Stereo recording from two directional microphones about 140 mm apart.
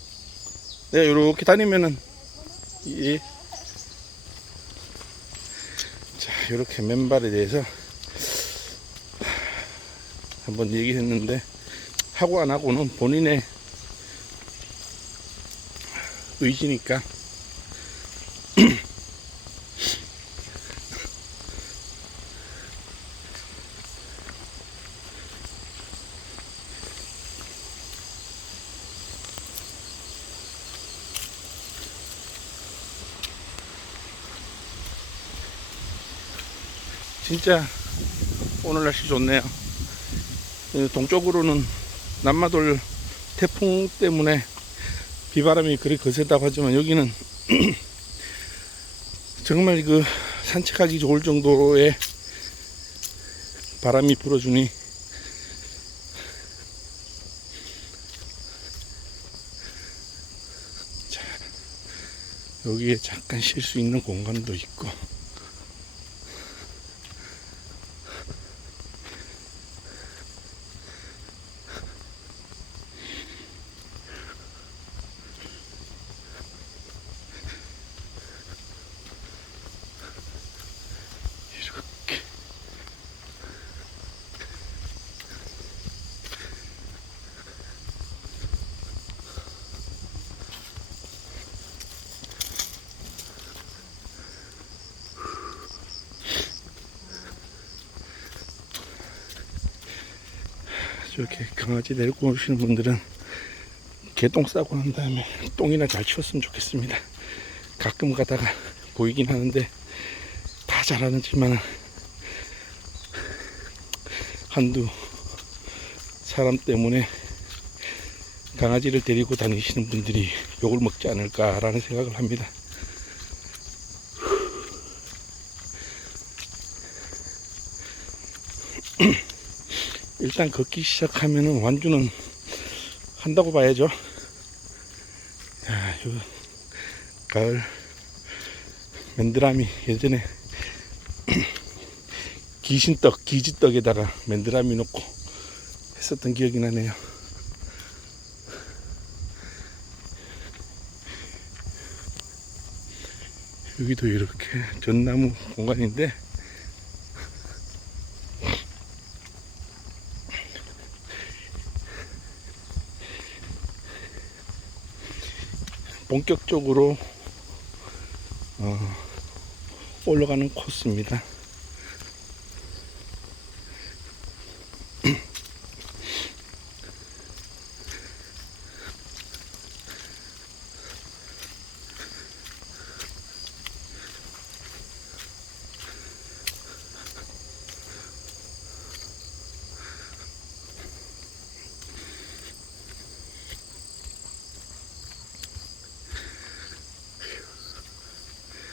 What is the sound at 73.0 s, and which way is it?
Cricket, 35° right (ahead or behind).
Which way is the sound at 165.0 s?
25° right (ahead or behind).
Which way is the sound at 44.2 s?
30° right (ahead or behind).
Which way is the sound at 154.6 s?
25° right (ahead or behind).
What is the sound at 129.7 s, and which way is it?
Cricket, 40° right (ahead or behind).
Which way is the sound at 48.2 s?
35° right (ahead or behind).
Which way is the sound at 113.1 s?
25° right (ahead or behind).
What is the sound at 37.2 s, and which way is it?
Speech, 15° right (ahead or behind).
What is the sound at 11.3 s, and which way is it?
Cricket, 30° right (ahead or behind).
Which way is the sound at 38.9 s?
20° right (ahead or behind).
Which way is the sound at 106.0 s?
50° right (ahead or behind).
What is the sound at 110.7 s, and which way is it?
Speech, 45° right (ahead or behind).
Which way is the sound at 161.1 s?
40° right (ahead or behind).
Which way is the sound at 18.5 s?
45° right (ahead or behind).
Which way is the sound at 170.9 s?
40° right (ahead or behind).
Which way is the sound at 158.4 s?
40° right (ahead or behind).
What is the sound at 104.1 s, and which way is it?
Speech, 25° right (ahead or behind).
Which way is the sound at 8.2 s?
30° right (ahead or behind).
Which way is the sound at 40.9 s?
35° right (ahead or behind).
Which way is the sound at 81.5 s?
5° right (ahead or behind).